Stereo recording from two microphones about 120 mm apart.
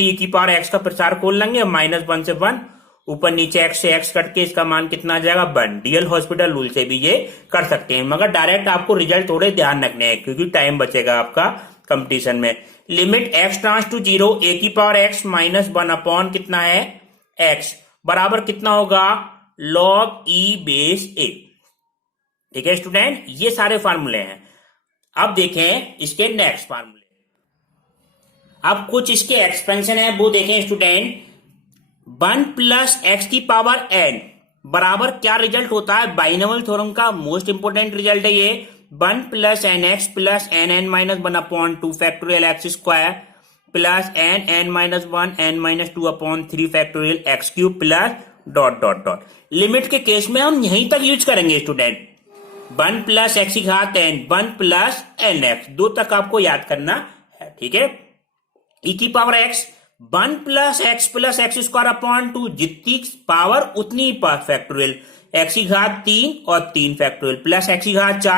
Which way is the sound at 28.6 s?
40° left (ahead or behind).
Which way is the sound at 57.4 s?
40° left (ahead or behind).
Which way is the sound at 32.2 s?
40° left (ahead or behind).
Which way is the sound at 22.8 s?
20° left (ahead or behind).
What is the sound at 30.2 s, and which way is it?
Speech, 40° left (ahead or behind).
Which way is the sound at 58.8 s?
35° left (ahead or behind).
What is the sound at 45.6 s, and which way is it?
Speech, 25° left (ahead or behind).